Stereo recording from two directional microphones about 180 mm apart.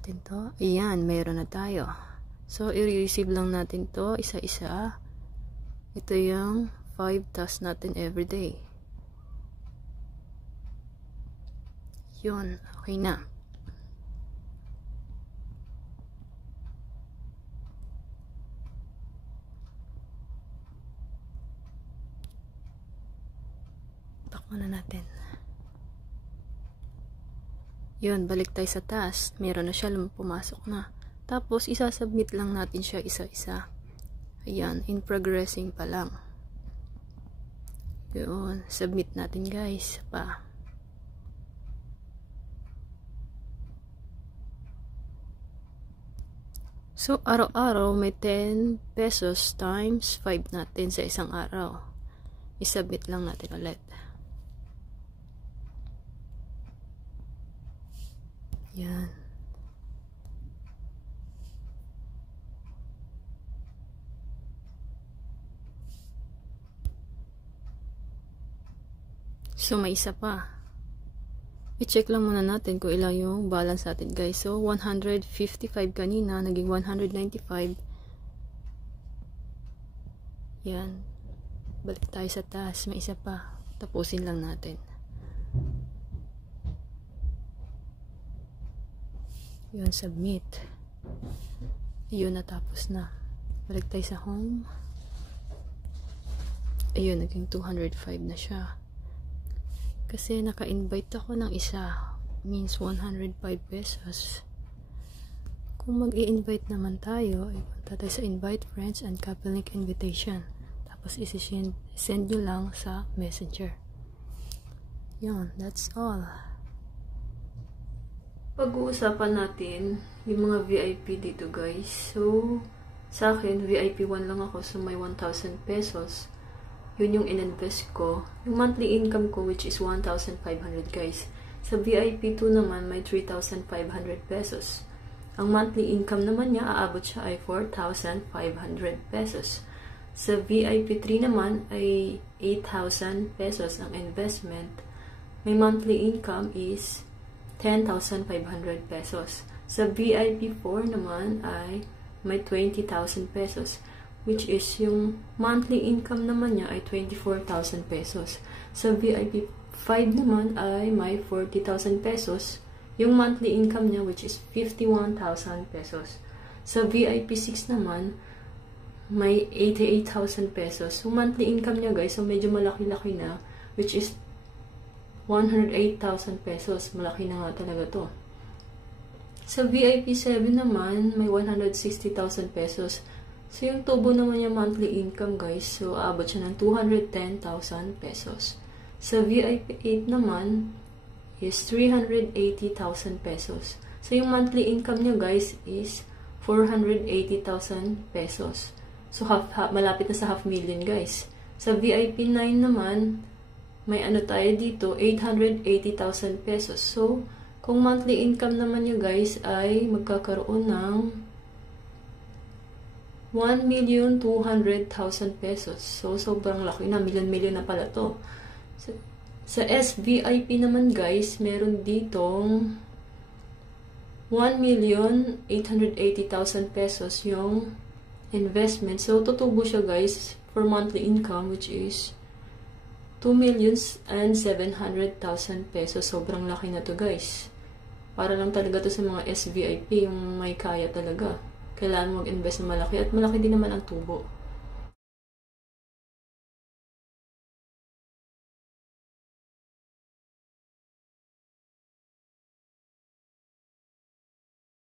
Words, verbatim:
to. Ayan, mayroon na tayo. So, i-receive lang natin to isa-isa. Ito yung five tasks natin everyday. Yun, okay na. Back muna natin. Yun, balik tayo sa task. Meron na siya, pumasok na. Tapos, isasubmit lang natin siya isa-isa. Ayan, in progressing pa lang. Yun, submit natin guys. Pa. So, araw-araw may ten pesos times five natin sa isang araw. I-submit lang natin ulit. Yan. So, may isa pa. I-check lang muna natin kung ilang yung balance natin guys. So, one hundred fifty-five kanina, naging one hundred ninety-five. Yan. Balik tayo sa task. May isa pa. Tapusin lang natin. Yun, submit. Yun, natapos na. Balik tayo sa home. Ayun, naging two hundred five na siya. Kasi naka-invite ako ng isa. Means one hundred five pesos. Kung mag-i-invite naman tayo, ipunta tayo sa invite friends and couple link invitation. Tapos isi-send send nyo lang sa messenger. Yun, that's all. Pag-uusapan natin yung mga V I P dito guys. So, sa akin, V I P one lang ako. So, may one thousand pesos. Yun yung in-invest ko. Yung monthly income ko, which is one thousand five hundred guys. Sa V I P two naman, may three thousand five hundred pesos. Ang monthly income naman niya, aabot siya ay four thousand five hundred pesos. Sa V I P three naman, ay eight thousand pesos ang investment. May monthly income is ten thousand five hundred pesos. Sa V I P four naman, ay may twenty thousand pesos. Which is yung monthly income naman niya ay twenty-four thousand pesos. Sa V I P five naman ay may forty thousand pesos. Yung monthly income niya which is fifty-one thousand pesos. Sa V I P six naman may eighty-eight thousand pesos. So monthly income niya guys, so medyo malaki-laki na which is one hundred eight thousand pesos. Malaki na nga talaga to. Sa V I P seven naman may one hundred sixty thousand pesos. So, yung tubo naman yung monthly income, guys. So, aabot siya ng two hundred ten thousand pesos. Sa V I P eight naman is three hundred eighty thousand pesos. So, yung monthly income nyo, guys, is four hundred eighty thousand pesos. So, half, half, malapit na sa half million, guys. Sa V I P nine naman, may ano tayo dito, eight hundred eighty thousand pesos. So, kung monthly income naman nyo, guys, ay magkakaroon ng one million two hundred thousand pesos. So, sobrang laki na. Million-million na pala to. Sa, sa S V I P naman, guys, meron ditong one million eight hundred eighty thousand pesos yung investment. So, tutubo siya, guys, for monthly income, which is two million seven hundred thousand pesos. Sobrang laki na to, guys. Para lang talaga to sa mga S V I P, yung may kaya talaga. Kailangan mag-invest na malaki at malaki din naman ang tubo.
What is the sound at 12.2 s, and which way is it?
Speech, 15° right (ahead or behind).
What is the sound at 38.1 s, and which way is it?
A woman's voice, 15° right (ahead or behind).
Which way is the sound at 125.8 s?
15° left (ahead or behind).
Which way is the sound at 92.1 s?
15° right (ahead or behind).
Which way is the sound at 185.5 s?
15° right (ahead or behind).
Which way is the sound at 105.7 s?
15° right (ahead or behind).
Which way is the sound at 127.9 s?
10° right (ahead or behind).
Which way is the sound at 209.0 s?
15° right (ahead or behind).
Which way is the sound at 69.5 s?
10° right (ahead or behind).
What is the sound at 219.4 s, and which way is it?
Speech, 20° right (ahead or behind).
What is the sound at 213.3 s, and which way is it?
Speech, 20° right (ahead or behind).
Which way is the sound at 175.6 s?
15° right (ahead or behind).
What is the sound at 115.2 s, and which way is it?
A woman's voice, 15° right (ahead or behind).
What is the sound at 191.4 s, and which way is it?
A woman's voice, 15° right (ahead or behind).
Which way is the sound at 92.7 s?
15° right (ahead or behind).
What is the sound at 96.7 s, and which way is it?
A woman's voice, 10° right (ahead or behind).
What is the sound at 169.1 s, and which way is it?
Speech, 15° right (ahead or behind).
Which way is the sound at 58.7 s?
15° right (ahead or behind).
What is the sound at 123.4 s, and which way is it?
A woman's voice, 10° right (ahead or behind).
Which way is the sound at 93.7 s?
15° right (ahead or behind).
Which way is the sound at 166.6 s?
20° right (ahead or behind).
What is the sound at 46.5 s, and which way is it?
Speech, 10° right (ahead or behind).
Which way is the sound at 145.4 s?
10° right (ahead or behind).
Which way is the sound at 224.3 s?
15° right (ahead or behind).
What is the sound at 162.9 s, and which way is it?
Speech, 15° right (ahead or behind).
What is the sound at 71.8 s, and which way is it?
A woman's voice, 15° right (ahead or behind).